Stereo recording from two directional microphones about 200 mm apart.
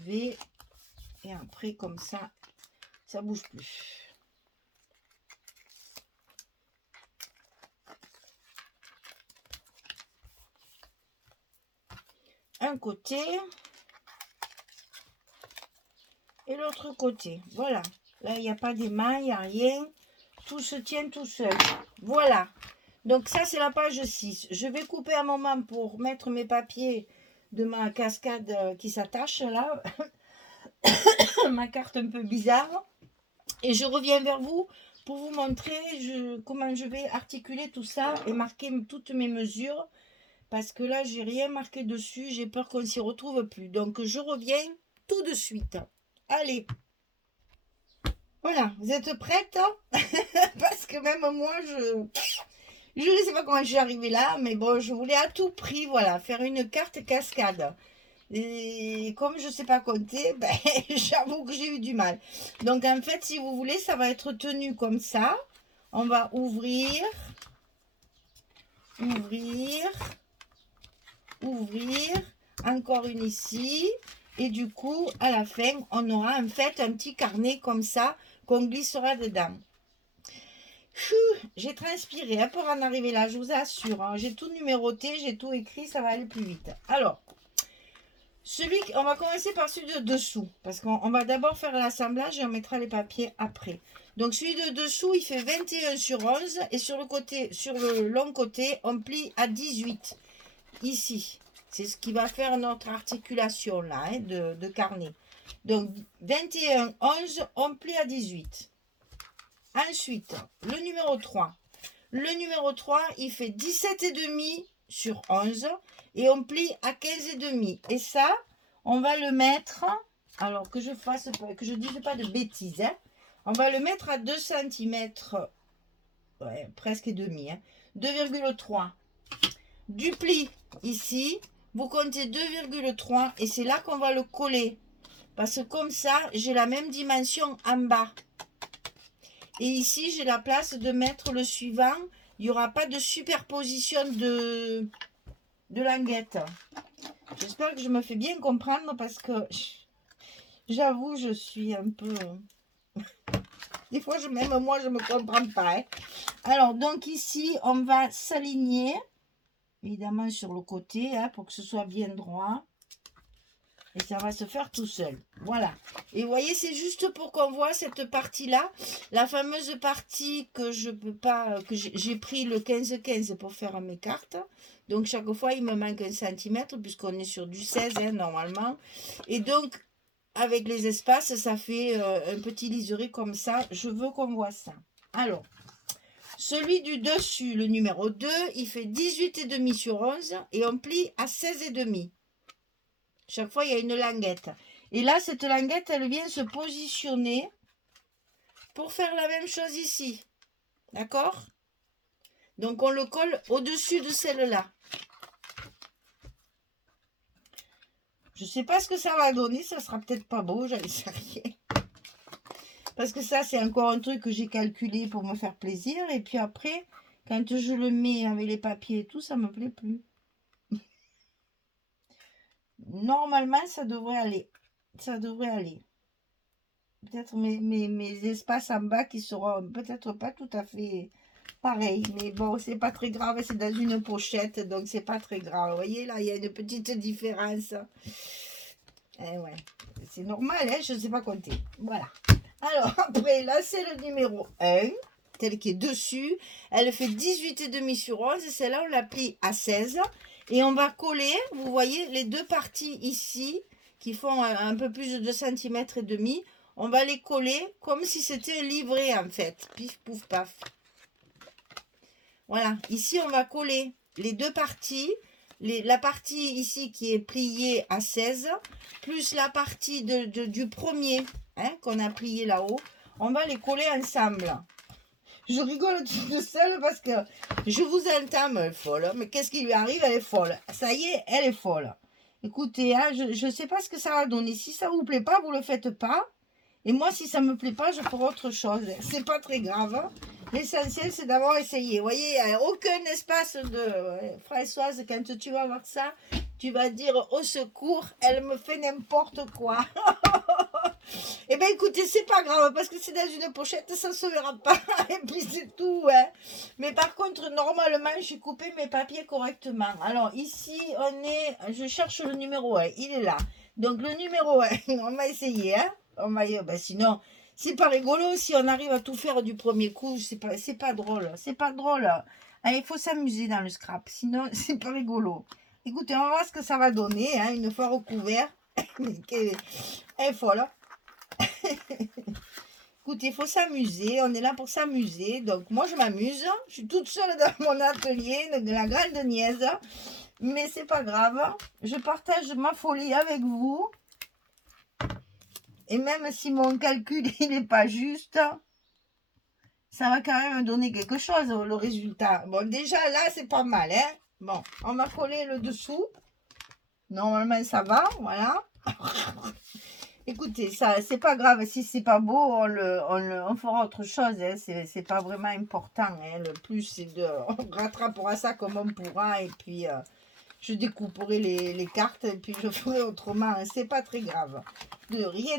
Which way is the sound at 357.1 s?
20° right (ahead or behind).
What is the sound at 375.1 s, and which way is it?
Speech, 30° right (ahead or behind).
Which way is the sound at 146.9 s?
20° right (ahead or behind).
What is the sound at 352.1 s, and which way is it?
Speech, 40° right (ahead or behind).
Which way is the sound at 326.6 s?
25° right (ahead or behind).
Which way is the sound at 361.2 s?
15° right (ahead or behind).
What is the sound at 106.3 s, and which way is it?
Speech, 35° right (ahead or behind).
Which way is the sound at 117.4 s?
40° right (ahead or behind).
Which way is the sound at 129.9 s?
35° right (ahead or behind).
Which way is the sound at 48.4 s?
40° right (ahead or behind).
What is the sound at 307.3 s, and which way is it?
Speech, 35° right (ahead or behind).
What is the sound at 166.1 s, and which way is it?
Speech, 40° right (ahead or behind).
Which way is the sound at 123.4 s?
35° right (ahead or behind).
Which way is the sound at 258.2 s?
40° right (ahead or behind).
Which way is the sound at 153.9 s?
35° right (ahead or behind).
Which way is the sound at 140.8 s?
35° right (ahead or behind).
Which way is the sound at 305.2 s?
35° right (ahead or behind).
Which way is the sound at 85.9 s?
20° right (ahead or behind).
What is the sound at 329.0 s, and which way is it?
Speech, 35° right (ahead or behind).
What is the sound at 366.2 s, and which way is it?
Speech, 35° right (ahead or behind).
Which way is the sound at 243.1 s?
40° right (ahead or behind).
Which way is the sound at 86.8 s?
35° right (ahead or behind).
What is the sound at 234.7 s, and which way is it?
Speech, 35° right (ahead or behind).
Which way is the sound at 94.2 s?
35° right (ahead or behind).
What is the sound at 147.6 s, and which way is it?
Speech, 35° right (ahead or behind).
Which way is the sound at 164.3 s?
30° right (ahead or behind).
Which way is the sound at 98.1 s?
35° right (ahead or behind).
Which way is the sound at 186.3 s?
35° right (ahead or behind).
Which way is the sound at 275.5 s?
35° right (ahead or behind).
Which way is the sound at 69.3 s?
40° right (ahead or behind).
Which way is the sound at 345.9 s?
30° right (ahead or behind).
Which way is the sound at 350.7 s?
15° right (ahead or behind).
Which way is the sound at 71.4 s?
40° right (ahead or behind).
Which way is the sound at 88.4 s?
35° right (ahead or behind).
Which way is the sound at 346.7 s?
15° right (ahead or behind).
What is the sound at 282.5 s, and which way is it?
Speech, 25° right (ahead or behind).